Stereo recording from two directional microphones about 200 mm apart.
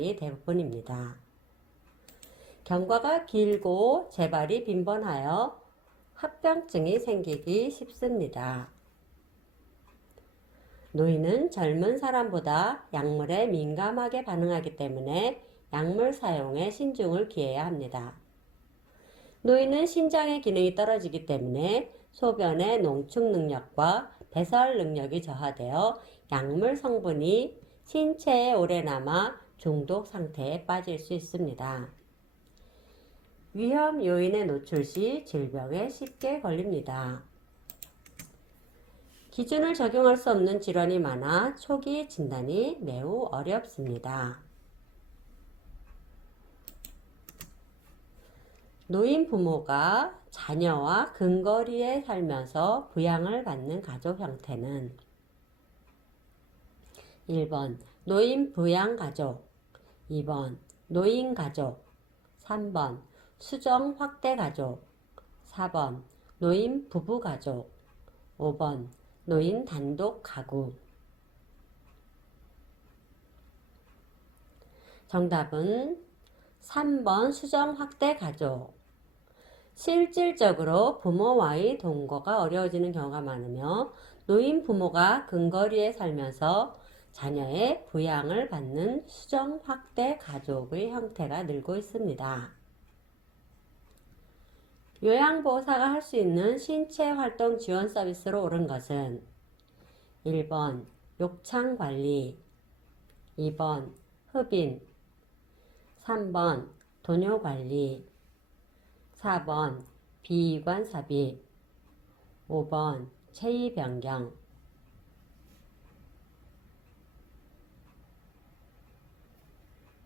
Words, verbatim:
대부분입니다. 경과가 길고 재발이 빈번하여 합병증이 생기기 쉽습니다. 노인은 젊은 사람보다 약물에 민감하게 반응하기 때문에 약물 사용에 신중을 기해야 합니다. 노인은 신장의 기능이 떨어지기 때문에 소변의 농축 능력과 배설 능력이 저하되어 약물 성분이 신체에 오래 남아 중독 상태에 빠질 수 있습니다. 위험 요인에 노출 시 질병에 쉽게 걸립니다. 기준을 적용할 수 없는 질환이 많아 초기 진단이 매우 어렵습니다. 노인 부모가 자녀와 근거리에 살면서 부양을 받는 가족 형태는 일 번 노인 부양가족, 이 번 노인가족, 삼 번 수정 확대가족, 사 번 노인 부부가족, 오 번 노인 단독 가구. 정답은 삼 번 수정 확대 가족. 실질적으로 부모와의 동거가 어려워지는 경우가 많으며 노인 부모가 근거리에 살면서 자녀의 부양을 받는 수정 확대 가족의 형태가 늘고 있습니다. 요양보호사가 할 수 있는 신체활동 지원 서비스로 옳은 것은 일 번 욕창관리, 이 번 흡인, 삼 번 도뇨관리, 사 번 비이관 삽입, 오 번 체위 변경.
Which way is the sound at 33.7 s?
25° right (ahead or behind).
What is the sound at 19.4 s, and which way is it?
Speech, 25° right (ahead or behind).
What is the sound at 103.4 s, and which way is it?
Speech, 25° right (ahead or behind).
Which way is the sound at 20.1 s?
25° right (ahead or behind).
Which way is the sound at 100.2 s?
25° right (ahead or behind).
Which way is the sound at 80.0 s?
25° right (ahead or behind).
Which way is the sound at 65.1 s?
25° right (ahead or behind).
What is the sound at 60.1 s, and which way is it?
A woman's voice, 25° right (ahead or behind).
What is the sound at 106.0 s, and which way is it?
Speech, 25° right (ahead or behind).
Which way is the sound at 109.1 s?
25° right (ahead or behind).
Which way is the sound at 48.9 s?
25° right (ahead or behind).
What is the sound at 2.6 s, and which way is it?
Speech, 25° right (ahead or behind).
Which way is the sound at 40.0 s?
25° right (ahead or behind).